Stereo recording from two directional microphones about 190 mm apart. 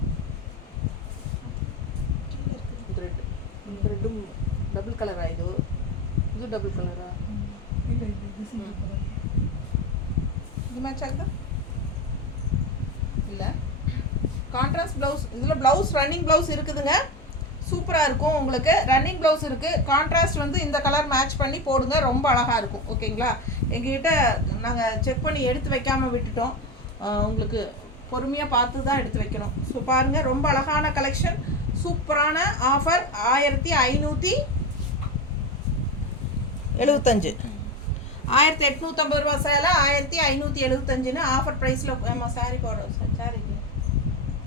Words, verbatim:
thread thread double కలరా ಇದು ಇದು double ಕಲರಾ ಇಲ್ಲ ಇಲ್ಲ ಇದು ಸಿಂಗಲ್ ಕಲರ್ ಇದು ಮ್ಯಾಚ್ ಆಗುತ್ತಾ ಇಲ್ಲ கான்ட்ராஸ்ட் ப்ளவுஸ் இதில் ப்ளவுஸ் ரன்னிங் ப்ளவுஸ் இருக்குதுங்க சூப்பராக இருக்கும் உங்களுக்கு ரன்னிங் ப்ளவுஸ் இருக்குது கான்ட்ராஸ்ட் வந்து இந்த கலர் மேட்ச் பண்ணி போடுங்க ரொம்ப அழகாக இருக்கும் ஓகேங்களா எங்ககிட்ட நாங்கள் செக் பண்ணி எடுத்து வைக்காமல் விட்டுட்டோம் உங்களுக்கு பொறுமையாக பார்த்து தான் எடுத்து வைக்கணும் ஸோ பாருங்கள் ரொம்ப அழகான கலெக்ஷன் சூப்பரான ஆஃபர் ஆயிரத்தி ஐநூற்றி எழுபத்தஞ்சு ஆயிரத்தி எட்நூற்றம்பது ரூபா சேலை ஆயிரத்தி ஐநூற்றி எழுபத்தஞ்சுன்னு ஆஃபர் ப்ரைஸில் நம்ம சாரி போடுறோம் சாரி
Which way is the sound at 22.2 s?
15° left (ahead or behind).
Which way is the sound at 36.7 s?
40° left (ahead or behind).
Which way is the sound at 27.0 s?
20° left (ahead or behind).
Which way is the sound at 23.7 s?
15° left (ahead or behind).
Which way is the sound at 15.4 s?
20° left (ahead or behind).